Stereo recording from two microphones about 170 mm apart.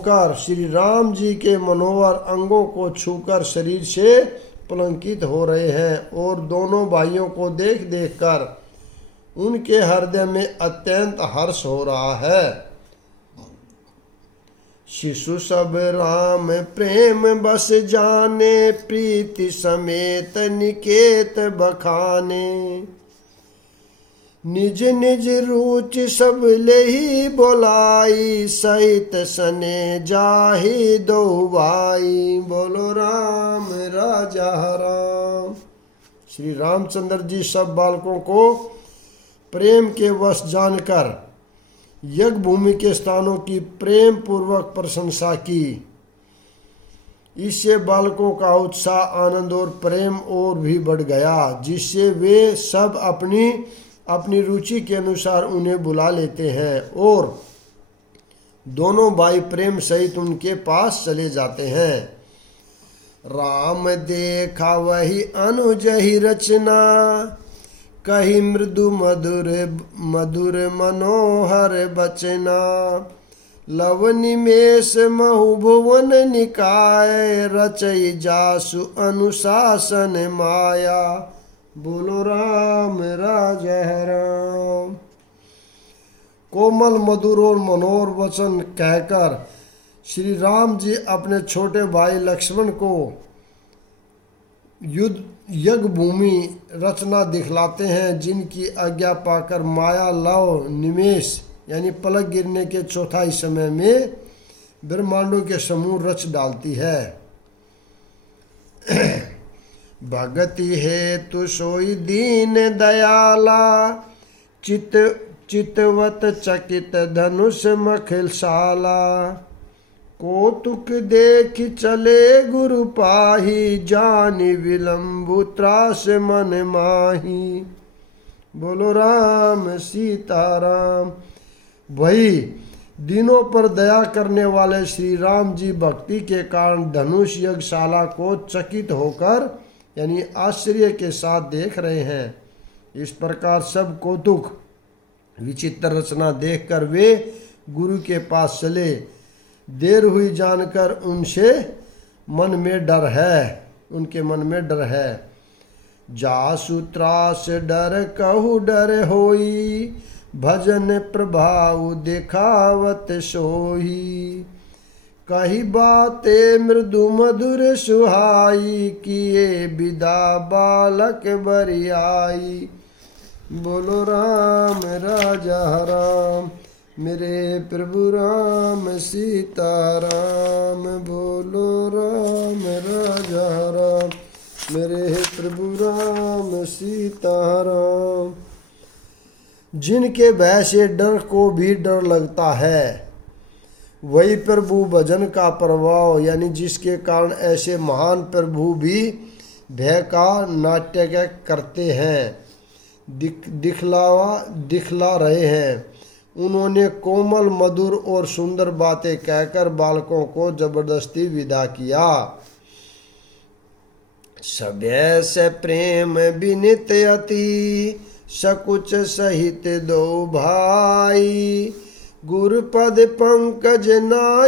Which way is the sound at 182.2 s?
60° left (ahead or behind).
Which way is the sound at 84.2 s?
75° left (ahead or behind).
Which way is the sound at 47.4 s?
50° left (ahead or behind).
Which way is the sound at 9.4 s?
40° left (ahead or behind).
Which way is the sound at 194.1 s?
50° left (ahead or behind).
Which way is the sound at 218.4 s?
55° left (ahead or behind).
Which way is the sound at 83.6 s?
80° left.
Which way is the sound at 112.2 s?
65° left (ahead or behind).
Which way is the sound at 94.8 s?
70° left (ahead or behind).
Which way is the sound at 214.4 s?
55° left (ahead or behind).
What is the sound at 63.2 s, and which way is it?
Mantra, 60° left (ahead or behind).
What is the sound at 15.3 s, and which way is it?
Mantra, 40° left (ahead or behind).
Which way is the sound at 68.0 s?
70° left (ahead or behind).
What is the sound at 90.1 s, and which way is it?
Speech, 70° left (ahead or behind).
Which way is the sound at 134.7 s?
65° left (ahead or behind).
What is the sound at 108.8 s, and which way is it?
Speech, 70° left (ahead or behind).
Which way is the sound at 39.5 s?
50° left (ahead or behind).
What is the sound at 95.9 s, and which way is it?
A man's voice, 60° left (ahead or behind).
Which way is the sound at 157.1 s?
65° left (ahead or behind).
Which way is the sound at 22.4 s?
45° left (ahead or behind).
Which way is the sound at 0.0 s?
50° left (ahead or behind).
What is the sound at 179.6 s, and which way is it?
Mantra, 65° left (ahead or behind).